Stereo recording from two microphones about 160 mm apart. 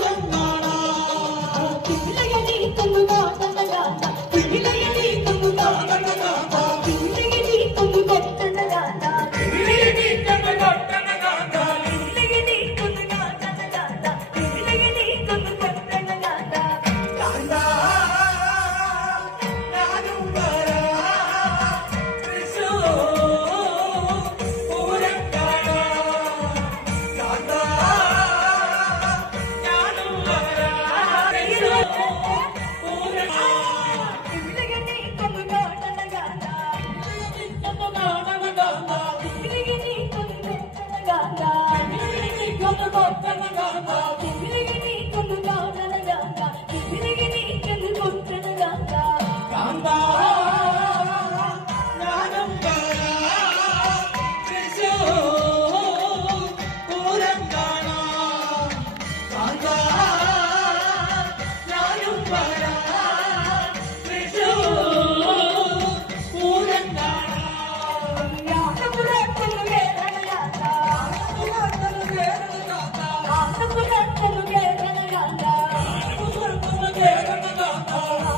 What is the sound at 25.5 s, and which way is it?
Music, 90° left.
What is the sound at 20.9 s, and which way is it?
Music, 90° left.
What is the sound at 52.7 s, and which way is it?
Music, 60° left (ahead or behind).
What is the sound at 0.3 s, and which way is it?
Music, 40° left (ahead or behind).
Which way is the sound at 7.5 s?
40° left (ahead or behind).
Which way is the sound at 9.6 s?
90° left.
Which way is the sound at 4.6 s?
40° left (ahead or behind).